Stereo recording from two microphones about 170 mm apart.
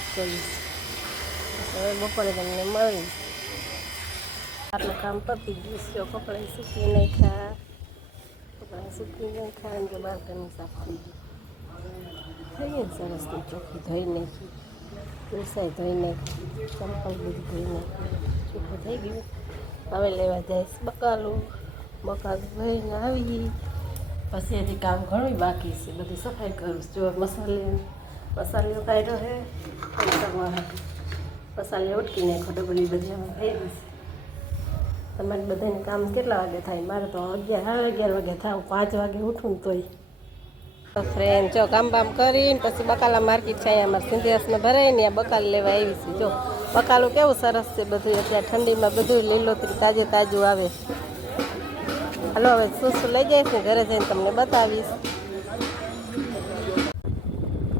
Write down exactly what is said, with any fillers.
બપોરે તમને મળી આટલું કામ પતી ગયું. કપડાં સૂકી નાખ્યા કપડાં સૂકી નાખ્યા અને બાલ્કની સાફ થઈ ગઈ. સરસની ચોખ્ખી ધોઈ નાખી, ડોસાઈ ધોઈ નાખી, ચંપલ બધું ધોઈ નાખી, ચોખ્ખું થઈ ગયું. હવે લેવા જઈશ બકાલું. બકાલું ધોઈને આવી પછી હજી કામ ઘણું બાકી છે. બધી સફાઈ કરું જો મસાલી મસાલીઓ કાઢ્યો છે. મસાલી ઉટકી નાખો ડબલી બધી અમે થઈ ગઈ છે. તમારે બધાને કામ કેટલા વાગે થાય? મારે તો અગિયાર સાડા અગિયાર વાગે થાવ. પાંચ વાગે ઉઠું તોય ફ્રેન્ડ જો કામ બામ કરીને પછી બકાલા માર્કેટ છે અહીંયા અમારે સિંધિયાસમાં ભરાય ને આ બકાલ લેવા આવી છે. જો બકાલું કેવું સરસ છે બધું. અત્યારે ઠંડીમાં બધું લીલોતરી તાજે તાજું આવે. હાલો હવે શું શું લઈ જઈશ ને ઘરે જઈને તમને બતાવીશ.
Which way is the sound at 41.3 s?
25° left (ahead or behind).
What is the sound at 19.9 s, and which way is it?
A woman's voice, 25° left (ahead or behind).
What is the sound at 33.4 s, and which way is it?
A woman's voice, 10° left (ahead or behind).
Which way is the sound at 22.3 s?
20° left (ahead or behind).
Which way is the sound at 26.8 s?
25° left (ahead or behind).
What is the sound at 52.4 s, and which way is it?
Speech, 20° left (ahead or behind).